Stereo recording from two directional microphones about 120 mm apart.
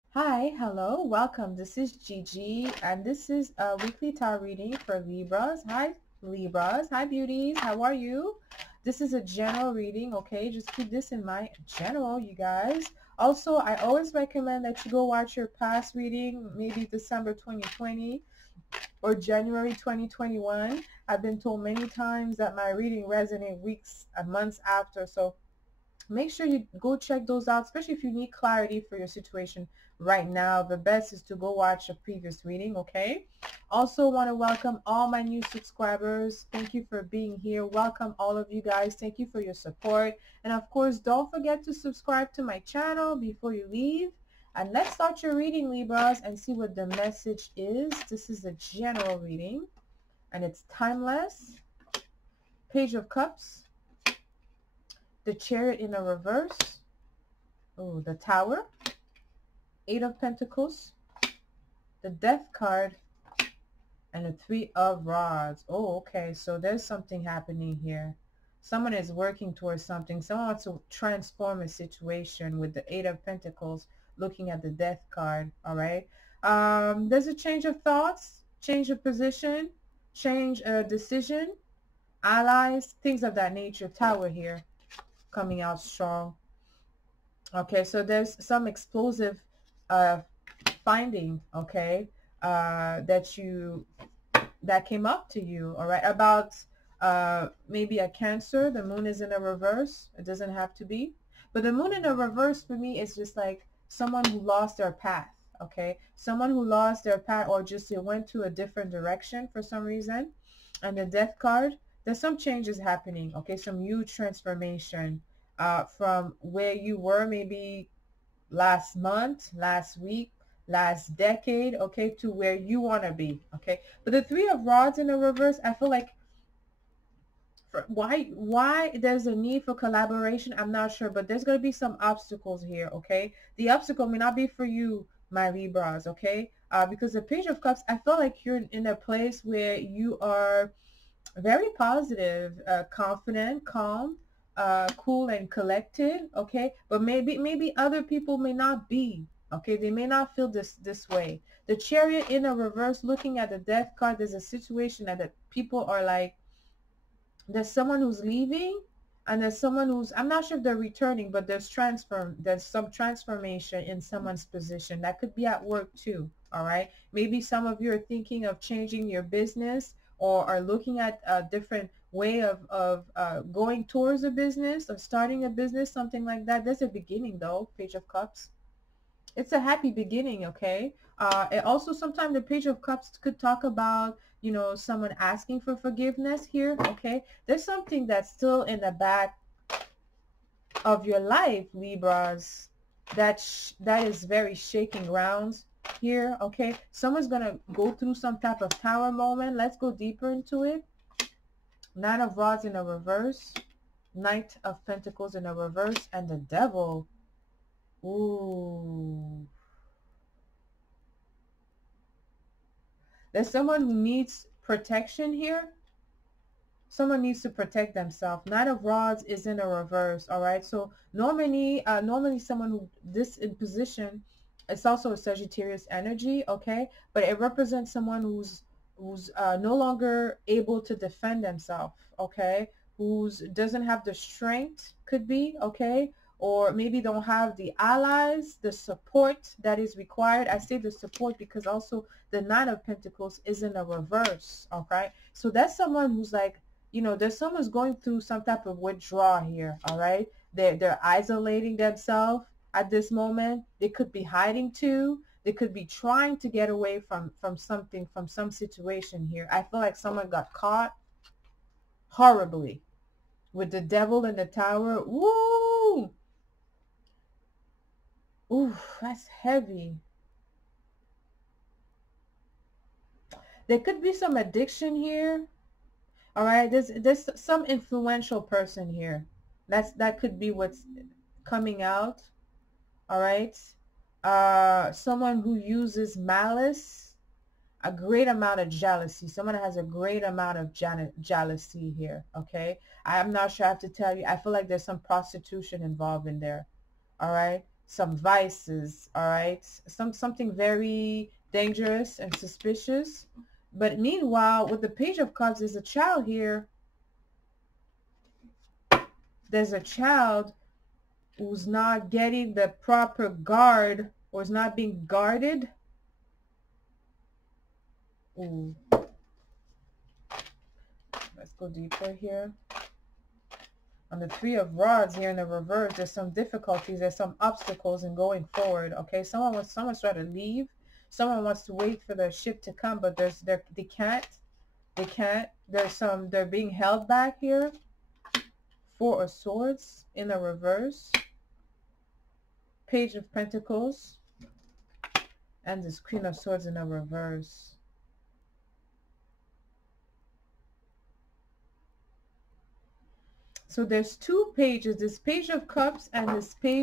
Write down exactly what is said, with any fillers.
Hi, hello, welcome. This is Gigi, and this is a weekly tarot reading for Libras. Hi, Libras. Hi, beauties. How are you? This is a general reading, okay? Just keep this in mind. General, you guys. Also, I always recommend that you go watch your past reading, maybe December twenty twenty or January twenty twenty-one. I've been told many times that my reading resonates weeks and months after, so make sure you go check those out, especially if you need clarity for your situation right now. The best is to go watch a previous reading, okay? Also want to welcome all my new subscribers. Thank you for being here. Welcome all of you guys. Thank you for your support. And of course, don't forget to subscribe to my channel before you leave. And let's start your reading, Libras, and see what the message is. This is a general reading, and it's timeless. Page of Cups. The Chariot in a reverse. Oh, the Tower. Eight of Pentacles. The Death card. And the Three of Rods. Oh, okay. So there's something happening here. Someone is working towards something. Someone wants to transform a situation with the Eight of Pentacles, looking at the Death card. All right. Um, there's a change of thoughts, change of position, change of decision, allies, things of that nature. Tower here. Coming out strong. Okay, so there's some explosive uh, finding, okay, uh, that you that came up to you, all right, about uh, maybe a Cancer. The moon is in a reverse. It doesn't have to be, but the moon in a reverse for me is just like someone who lost their path, okay, someone who lost their path or just it went to a different direction for some reason. And the Death card. There's some changes happening, okay, some huge transformation uh, from where you were maybe last month, last week, last decade, okay, to where you want to be, okay. But the Three of Rods in the reverse, I feel like for why why there's a need for collaboration, I'm not sure, but there's going to be some obstacles here, okay. The obstacle may not be for you, my Libras, okay, uh, because the Page of Cups, I feel like you're in a place where you are very positive, uh, confident, calm, uh, cool and collected, okay, but maybe maybe other people may not be, okay, they may not feel this this way. The Chariot in a reverse, looking at the Death card, there's a situation that the people are like, there's someone who's leaving and there's someone who's, I'm not sure if they're returning, but there's transform there's some transformation in someone's position. That could be at work too, all right. Maybe some of you are thinking of changing your business, or are looking at a different way of, of uh, going towards a business or starting a business, something like that. There's a beginning though, Page of Cups. It's a happy beginning, okay? Uh, it also, sometimes the Page of Cups could talk about, you know, someone asking for forgiveness here, okay? There's something that's still in the back of your life, Libras, that sh that is very shaking ground here, okay? Someone's going to go through some type of tower moment. Let's go deeper into it. Nine of Rods in a reverse, Knight of Pentacles in a reverse, and the Devil. Ooh. There's someone who needs protection here. Someone needs to protect themselves. Knight of Rods is in a reverse, all right? So normally, uh, normally someone who, this in position, it's also a Sagittarius energy, okay? But it represents someone who's who's uh, no longer able to defend themselves, okay? Who's doesn't have the strength, could be, okay? Or maybe don't have the allies, the support that is required. I say the support because also the Nine of Pentacles is in a reverse, okay? So that's someone who's like, you know, there's someone's going through some type of withdrawal here, all right? They're, they're isolating themselves at this moment. They could be hiding too. They could be trying to get away from, from something, from some situation here. I feel like someone got caught horribly with the Devil in the Tower. Woo! Ooh, that's heavy. There could be some addiction here. All right, there's there's some influential person here. That's that could be what's coming out. All right, uh, someone who uses malice, a great amount of jealousy. Someone has a great amount of jealousy here. Okay, I'm not sure I have to tell you. I feel like there's some prostitution involved in there. All right. Some vices, all right, some something very dangerous and suspicious. But meanwhile, with the Page of Cups, there's a child here. There's a child who's not getting the proper guard or is not being guarded. Ooh. Let's go deeper here. On the Three of Rods here in the reverse, there's some difficulties, there's some obstacles in going forward, okay? Someone wants, someone's trying to leave. Someone wants to wait for the ship to come, but there's they can't. They can't. There's some, they're being held back here. Four of Swords in the reverse. Page of Pentacles. And this Queen of Swords in the reverse. So there's two pages, this Page of Cups and this Page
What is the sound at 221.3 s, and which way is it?
A woman's voice, 25° left (ahead or behind).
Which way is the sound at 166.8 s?
20° left (ahead or behind).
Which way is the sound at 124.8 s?
25° left (ahead or behind).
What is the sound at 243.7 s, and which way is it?
Speech, centre (ahead or behind).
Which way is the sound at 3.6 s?
10° left (ahead or behind).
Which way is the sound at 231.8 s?
Centre (ahead or behind).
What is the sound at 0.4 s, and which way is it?
A woman's voice, 20° left (ahead or behind).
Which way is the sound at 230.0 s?
45° left (ahead or behind).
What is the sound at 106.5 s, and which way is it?
Speech, centre (ahead or behind).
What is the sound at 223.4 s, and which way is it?
A woman's voice, 25° left (ahead or behind).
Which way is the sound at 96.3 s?
Centre (ahead or behind).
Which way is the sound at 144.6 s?
Centre (ahead or behind).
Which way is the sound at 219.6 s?
Centre (ahead or behind).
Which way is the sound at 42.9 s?
Centre (ahead or behind).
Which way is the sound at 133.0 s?
20° left (ahead or behind).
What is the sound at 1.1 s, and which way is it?
Speech, 30° left (ahead or behind).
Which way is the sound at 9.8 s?
25° left (ahead or behind).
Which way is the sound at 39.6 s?
10° left (ahead or behind).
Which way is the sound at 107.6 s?
20° left (ahead or behind).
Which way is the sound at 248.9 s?
20° left (ahead or behind).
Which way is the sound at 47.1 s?
20° left (ahead or behind).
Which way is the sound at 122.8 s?
Centre (ahead or behind).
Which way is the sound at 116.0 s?
Centre (ahead or behind).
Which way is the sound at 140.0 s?
Centre (ahead or behind).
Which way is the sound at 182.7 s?
Centre (ahead or behind).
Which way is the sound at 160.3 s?
20° left (ahead or behind).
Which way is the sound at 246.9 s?
25° left (ahead or behind).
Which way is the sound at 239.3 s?
25° left (ahead or behind).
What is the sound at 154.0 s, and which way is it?
Speech, centre (ahead or behind).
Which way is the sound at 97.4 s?
25° left (ahead or behind).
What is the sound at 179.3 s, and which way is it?
A woman's voice, 15° left (ahead or behind).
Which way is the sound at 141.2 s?
20° left (ahead or behind).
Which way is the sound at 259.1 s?
20° left (ahead or behind).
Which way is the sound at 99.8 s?
20° left (ahead or behind).